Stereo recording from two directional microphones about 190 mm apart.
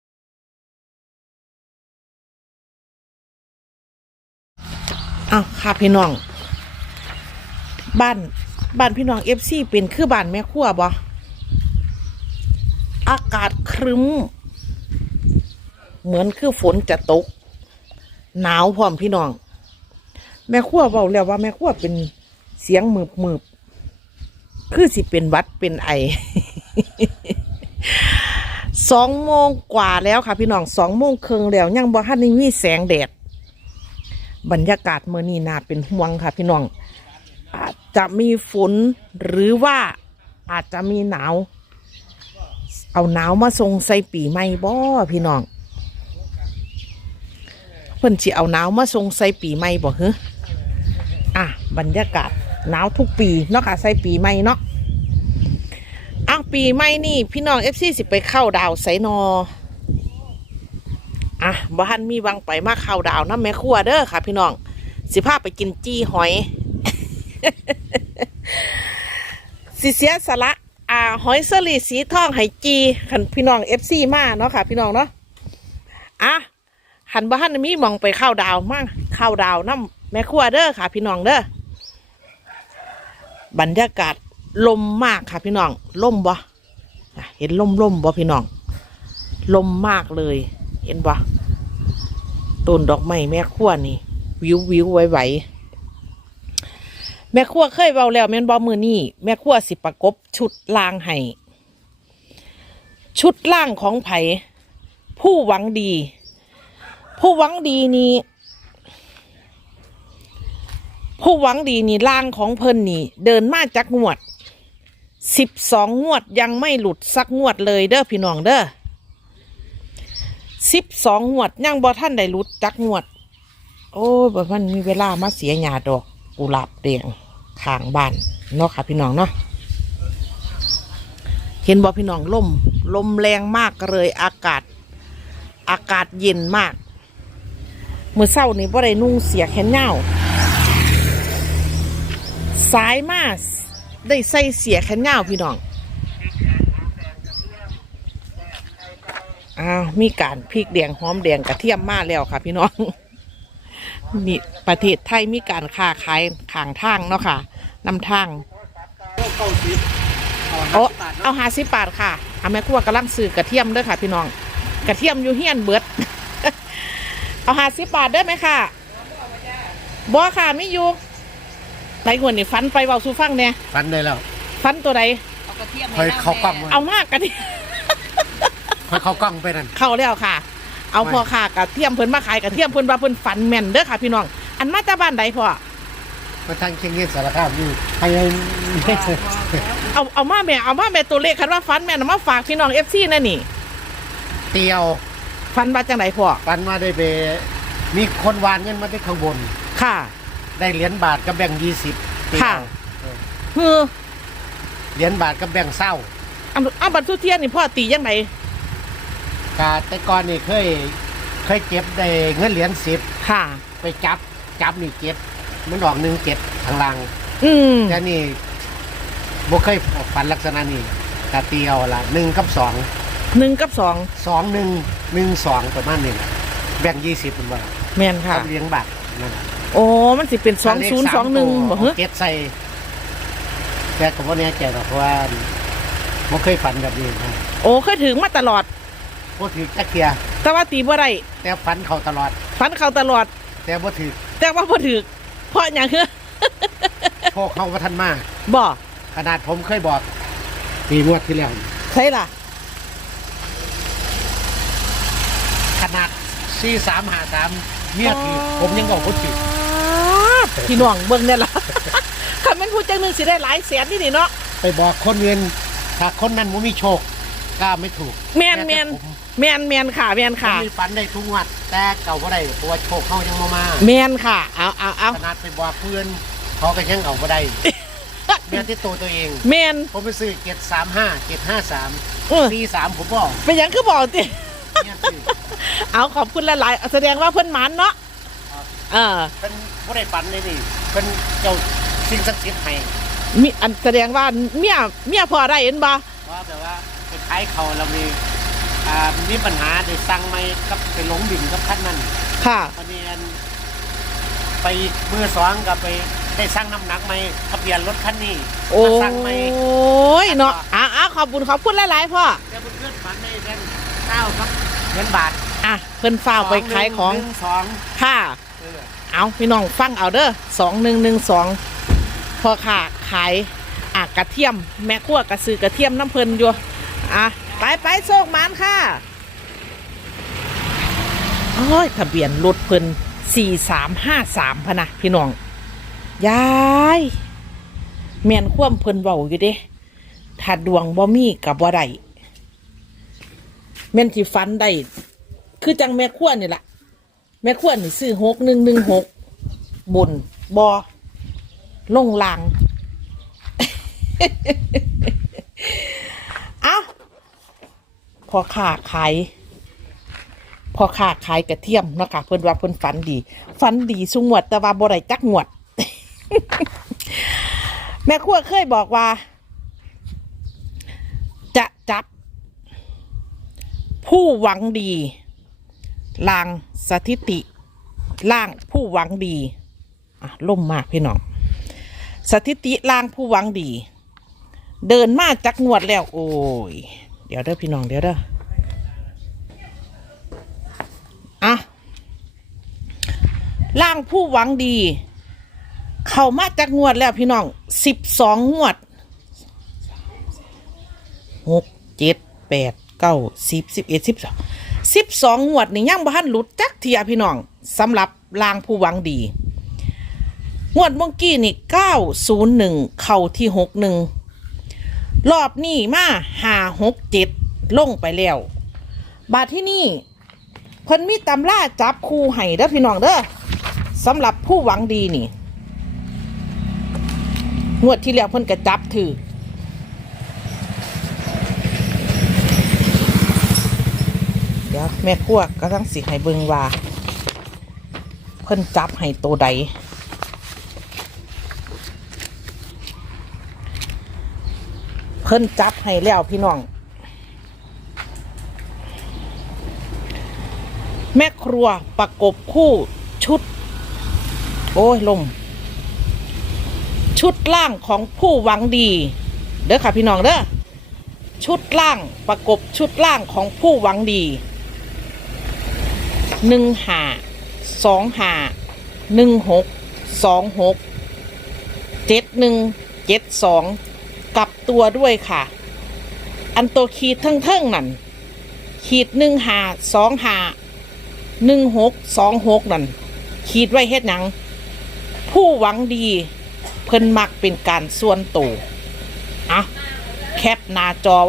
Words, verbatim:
อ้าวค่ะพี่น้องบ้านบ้านพี่น้องเอฟซีเป็นคือบ้านแม่ครัวบ่อากาศครึ้มเหมือนคือฝนจะตกหนาวพร้อมพี่น้องแม่ครัวบอกแล้วว่าแม่ครัวเป็นเสียงมืบมืบคือสิเป็นวัดเป็นไอ สองโมงกว่าแล้วค่ะพี่น้องสองโมงครึ่งแล้วยังบ่ทันมีแสงแดดบรรยากาศเมื่อนี้น่าเป็นห่วงค่ะพี่น้องอาจจะมีฝนหรือว่าอาจจะมีหนาวเอาหนาวมาส่งใส่ปีใหม่บ่พี่น้องเพิ่นสิเอาหนาวมาส่งใส่ปีใหม่บ่ฮึอ่ะบรรยากาศหนาวทุกปีเนาะค่ะใส่ปีใหม่เนาะอ้าวปีใหม่นี่พี่น้อง เอฟ ซี สิไปเข้าดาวไสนออ่ะบ่ทันมีวังไปมาเข้าดาวน้ำแม่ครัวเด้อค่ะพี่น้องสิพาไปกินจี้หอย สิเสียสละอ่าหอยสลีสีทองไหจีคันพี่น้อง เอฟ ซี มาเนาะค่ะพี่น้องเนาะอ่ะหันบ่ทันมีมองไปเข้าดาวมาเข้าดาวน้ำแม่ครัวเด้อค่ะพี่น้องเด้อบรรยากาศลมมากค่ะพี่น้องลมบ่เห็นลมลมบ่พี่น้องลมมากเลยเห็นบ่ต้นดอกไม้แม่ครัวนี่วิววิวไหวไหวแม่ครัวเคยเว้าแล้วแม่นบ่มื้อนี้แม่ครัวสิประกบชุดล่างให้ชุดล่างของไผผู้หวังดีผู้หวังดีนี่ผู้หวังดีนี่ล่างของเพิ่นนี่เดินมาจากงวดสิบสองงวดยังไม่หลุดสักงวดเลยเด้อพี่น้องเด้อสิบสองงวดยังบ่ท่านได้หลุดจักงวดโอ้ยบ่มันมีเวลามาเสียหญ้าดอกกุหลาบแดงข้างบ้านเนาะค่ะพี่น้องเนาะเห็นบ่พี่น้องลมลมแรงมากเลยอากาศอากาศเย็นมากมื้อเช้านี้บ่ได้นุ่งเสียแขนยาวสายมาได้ใส่เสียแขนยาวพี่น้องอ้าวมีการพริกแดงหอมแดงกระเทียมมาแล้วค่ะพี่น้องมีประเทศไทยมีการค้าขายข้างทางเนาะค่ะนำทางโอ้เอาห้าสิบบาทค่ะอาแม่ครัวกำลังซื้อกระเทียมด้วยค่ะพี่น้องกระเทียมอยู่เฮียนเบิด เอาห้าสิบบาทได้ไหมค่ะบ่ค่ะไม่อยู่ไรหัวนี่ฟันไปเบาสู้ฟังเนี่ยฟันได้แล้วฟันตัวใดเอากระเทียมให้เขากล้องเอามากกระเทียมค่อยเขากล้องไปนั่นเข้าแล้วค่ะเอาพอค่ะกระเทียมเพิ่นมาขายกระเทียมเพิ่นว่าเพิ่นฝันแม่นเด้อค่ะพี่น้องอันมาจากบ้านใดพ่อมาทางเชียงเงียบสารคามอยู่ให้เอาเอามาแม่เอามาแม่ตัวเลขคันว่าฝันแม่นมาฝากพี่น้อง เอฟ ซี นั่นนี่เตียวฝันมาจากไหนพ่อฝันมาได้ไปมีคนวานเงินมาที่ข้างบนค่ะได้เหรียญบาทกับแบ่งยี่สิบค่ะคือเหรียญบาทกับแบ่งเศร้าอ้าวบรรทุเทียนนี่พ่อตียังไงกาแต่ก่อนนี่เคยเคยเก็บได้เงินเหรียญสิบค่ะไปจับจับนี่เก็บมันออกหนึ่งเก็บทางล่างอืมแต่นี่บ่เคยฝันลักษณะนี้กาตีเอาละหนึ่งกับสองหนึ่งกับสองสองหนึ่งหนึ่งสองประมาณนี้แบ่งยี่สิบเป็นว่าแม่นค่ะเหรียญบาทนั่นโอ้มันสิเป็นสองศูนย์สองหนึ่งบอกเฮ้ยเก็บใส่แต่ก็บ่แน่ใจหรอกเพราะว่าบ่เคยฝันแบบนี้นะโอ้เคยถึงมาตลอดบ่ถือจักเทียแต่ว่าตีบ่ได้แต่ฝันเขาตลอดฝันเขาตลอดแต่บ่ถือแต่ว่าบ่ถือเพราะอย่างคือโชคเขาบ่ทันมาบ่ขนาดผมเคยบอกปีงวดที่แล้วใช่ล่ะ ขนาดสี่สามห้าสามเนี่ยคือผมยังบอกคนผิดพี่น้องเบิ่งเนี่ยล่ะคำเป็นผู้จังหนึ่งสิได้หลายแสนนี่นี่เนาะไปบอกคนเงินถ้าคนนั้นไม่มีโชคกล้าไม่ถูกแมนแมนแมนแมนค่ะแมนค่ะมีฝันได้ทุกงวดแต่เก่าก็ได้เพราะว่าโชคเขายังมามาแมนค่ะเอาเอาเอาขนาดไปบอกเพื่อนเขาก็ยังเอาก็ได้แมนที่ตัวตัวเองแมนผมไปซื้อเจ็ดสามห้าเจ็ดห้าสามสี่สามผมบอกเป็นยังคือบอกติเอาขอบคุณหลายๆแสดงว่าเพื่อนหมันเนาะเออเป็นผู้ได้ฝันเลยนี่เป็นเจ้าสิ่งศักดิ์สิทธิ์ให้มีอันแสดงว่าเมียเมียพอได้เห็นบ่ว่าแต่ว่าไปขายเขาเรามีอ่ามีปัญหาได้สั่งไม่กับไปหลงบินกับขั้นนั้นค่ะตอนนี้ไปเมื่อสองกับไปได้สั่งน้ำหนักไม่ทะเบียนรถคันนี้โอ้ยเนาะอ่ะขอบคุณขอบคุณหลายๆพ่อเดี๋ยวเพื่อนฝันได้แค่เก้าครับเงินบาทอ่ะเพิ่นฝ้าไปขายของสองค่ะเอาพี่น้องฟังเอาเด้อสองหนึ่งหนึ่งสองพอค่ะขายอ่ะกระเทียมแม่ขั้วกระสือกระเทียมน้ำเพลินอยู่อ่ะไปไปโชคมันค่ะโอ้ยทะเบียนรถเพลินสี่สามห้าสามพะนะพี่น้องยายแม่นคว่ำเพลินเบาอยู่เด้ถ้าดวงบ่มีกับบ่ได้แม่นที่ฟันได้คือจังแม่ขั้วนี่แหละแม่ขั้วนี่ซื้อหกหนึ่งหนึ่งหกบนบอลงลางเอาพอขาขายพอขาขายกระเทียมเนาะค่ะเพิ่นว่าเพิ่นฝันดีฝันดีสุงวดแต่ว่าบ่ได้จักงวด แม่ขั้วเคยบอกว่าจะจับผู้หวังดีลางสถิติล่างผู้หวังดีอ่ะล่มมากพี่น้องสถิติล่างผู้หวังดีเดินมาจักงวดแล้วโอ้ยเดี๋ยวเด้อพี่น้องเดี๋ยวเด้ออ่ะล่างผู้หวังดีเข้ามาจักงวดแล้วพี่น้องสิบสองงวดหกเจ็ดแปดเก้าสิบสิบเอ็ดสิบสองสิบสองงวดนี่ยังบ้านหลุดจักเทียพี่น้องสำหรับลางผู้หวังดีงวดเมื่อกี้นี่เก้าศูนย์หนึ่งเข่าที่หกหนึ่งรอบนี้มาห้าหกเจ็ดลงไปแล้วบาทที่นี่เพิ่นมีตำราจับคู่ให้เด้อพี่น้องเด้อสำหรับผู้หวังดีนี่งวดที่แล้วเพิ่นก็จับถือเดี๋ยวแม่ขั้วก็ต้องสิให้เบิ่งว่าเพิ่นจับให้ตัวใดเพิ่นจับให้แล้วพี่น้องแม่ครัวประกบคู่ชุดโอ้ยลมชุดล่างของผู้หวังดีเด้อค่ะพี่น้องเด้อชุดล่างประกบชุดล่างของผู้หวังดีหนึ่งห้าสองห้าหนึ่งหกสองหกเจ็ดหนึ่งเจ็ดสองกลับตัวด้วยค่ะอันตัวขีดเทิงๆนั่นขีดหนึ่งห้าสองห้าหนึ่งหกสองหกนั่นขีดไว้เฮ็ดหยังผู้หวังดีเพิ่นมักเป็นการส่วนตัวอ่ะแคปหน้าจอ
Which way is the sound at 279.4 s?
Centre (ahead or behind).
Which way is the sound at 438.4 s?
10° left (ahead or behind).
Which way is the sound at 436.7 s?
35° left (ahead or behind).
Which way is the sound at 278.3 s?
5° right (ahead or behind).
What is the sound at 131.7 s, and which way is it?
Speech, centre (ahead or behind).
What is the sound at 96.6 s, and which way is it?
Speech, centre (ahead or behind).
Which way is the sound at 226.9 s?
10° left (ahead or behind).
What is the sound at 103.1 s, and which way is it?
Speech, centre (ahead or behind).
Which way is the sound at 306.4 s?
5° left (ahead or behind).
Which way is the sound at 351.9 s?
10° left (ahead or behind).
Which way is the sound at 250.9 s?
55° left (ahead or behind).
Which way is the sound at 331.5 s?
Centre (ahead or behind).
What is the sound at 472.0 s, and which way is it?
Speech, 5° left (ahead or behind).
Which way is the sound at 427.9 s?
10° left (ahead or behind).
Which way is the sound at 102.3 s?
Centre (ahead or behind).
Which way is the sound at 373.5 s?
5° left (ahead or behind).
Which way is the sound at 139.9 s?
5° right (ahead or behind).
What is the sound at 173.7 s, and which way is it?
Speech, 30° left (ahead or behind).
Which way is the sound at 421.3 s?
15° left (ahead or behind).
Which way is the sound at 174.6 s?
5° left (ahead or behind).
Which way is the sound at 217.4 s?
10° left (ahead or behind).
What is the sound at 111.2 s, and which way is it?
A woman's voice, centre (ahead or behind).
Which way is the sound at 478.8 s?
5° left (ahead or behind).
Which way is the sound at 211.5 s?
15° left (ahead or behind).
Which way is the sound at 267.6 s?
20° left (ahead or behind).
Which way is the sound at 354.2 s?
5° left (ahead or behind).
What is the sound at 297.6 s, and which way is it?
Speech, 20° right (ahead or behind).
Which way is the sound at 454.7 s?
10° left (ahead or behind).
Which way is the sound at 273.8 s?
Centre (ahead or behind).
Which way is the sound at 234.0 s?
10° left (ahead or behind).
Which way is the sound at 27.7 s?
Centre (ahead or behind).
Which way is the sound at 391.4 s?
Centre (ahead or behind).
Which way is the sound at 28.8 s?
5° left (ahead or behind).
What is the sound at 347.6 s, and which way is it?
Speech, 30° left (ahead or behind).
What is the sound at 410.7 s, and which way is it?
Speech, centre (ahead or behind).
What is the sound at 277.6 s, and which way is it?
Vehicle, 5° right (ahead or behind).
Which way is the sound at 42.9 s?
15° left (ahead or behind).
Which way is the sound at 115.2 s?
10° left (ahead or behind).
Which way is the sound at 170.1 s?
5° right (ahead or behind).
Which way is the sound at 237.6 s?
10° left (ahead or behind).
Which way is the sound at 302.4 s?
Centre (ahead or behind).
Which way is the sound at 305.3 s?
10° right (ahead or behind).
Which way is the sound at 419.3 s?
20° left (ahead or behind).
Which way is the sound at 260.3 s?
5° right (ahead or behind).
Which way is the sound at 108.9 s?
Centre (ahead or behind).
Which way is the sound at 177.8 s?
10° left (ahead or behind).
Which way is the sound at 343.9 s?
20° left (ahead or behind).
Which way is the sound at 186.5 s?
20° left (ahead or behind).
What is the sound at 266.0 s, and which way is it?
Speech, 40° left (ahead or behind).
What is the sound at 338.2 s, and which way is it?
Speech, 10° left (ahead or behind).